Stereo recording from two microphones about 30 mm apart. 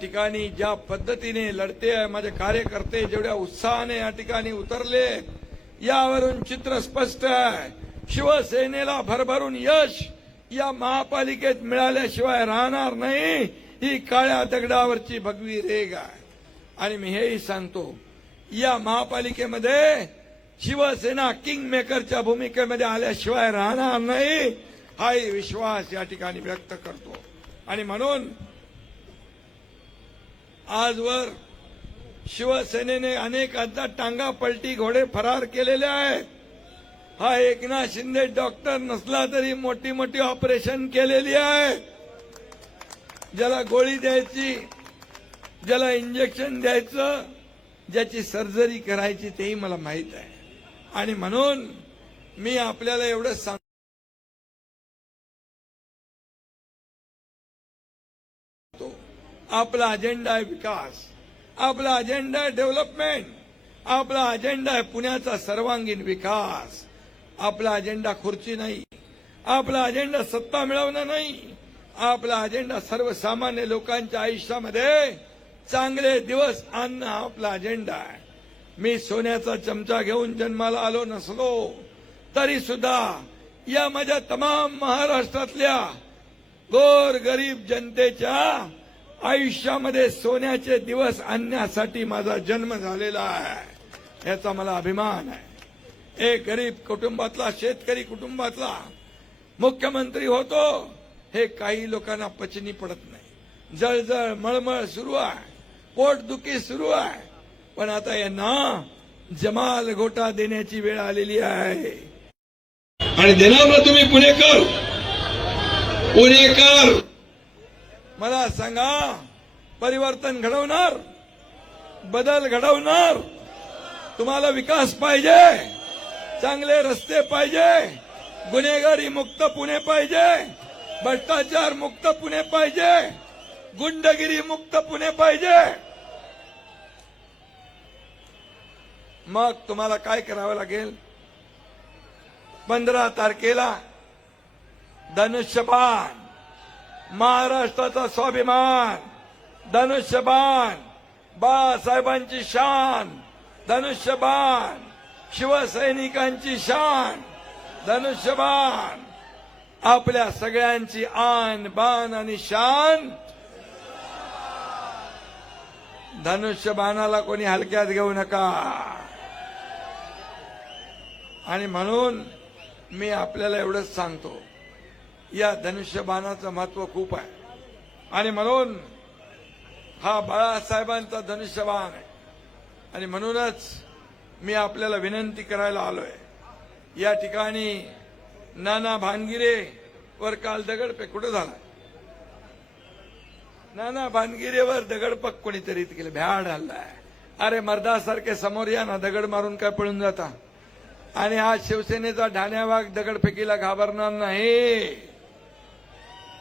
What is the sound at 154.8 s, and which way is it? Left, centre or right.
A man's voice, right.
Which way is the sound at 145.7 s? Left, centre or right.
Centre.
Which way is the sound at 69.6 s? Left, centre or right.
Right.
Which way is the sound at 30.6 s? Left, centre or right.
Right.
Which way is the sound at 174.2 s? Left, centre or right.
Right.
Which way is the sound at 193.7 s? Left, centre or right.
Right.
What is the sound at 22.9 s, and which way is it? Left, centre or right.
A man's voice, centre.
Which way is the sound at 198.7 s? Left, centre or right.
Centre.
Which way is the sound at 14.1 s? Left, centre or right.
Right.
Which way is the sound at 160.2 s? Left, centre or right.
Centre.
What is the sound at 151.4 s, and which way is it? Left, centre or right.
A man's voice, right.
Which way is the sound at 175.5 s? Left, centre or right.
Centre.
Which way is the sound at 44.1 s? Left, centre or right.
Centre.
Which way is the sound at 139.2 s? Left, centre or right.
Right.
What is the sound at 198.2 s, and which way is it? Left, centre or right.
A man's voice, centre.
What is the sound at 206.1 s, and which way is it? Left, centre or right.
Vehicle, right.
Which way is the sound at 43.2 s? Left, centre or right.
Centre.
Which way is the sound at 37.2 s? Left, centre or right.
Centre.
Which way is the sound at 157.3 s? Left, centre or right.
Centre.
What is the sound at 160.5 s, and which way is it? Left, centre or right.
A man's voice, centre.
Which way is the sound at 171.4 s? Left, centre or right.
Centre.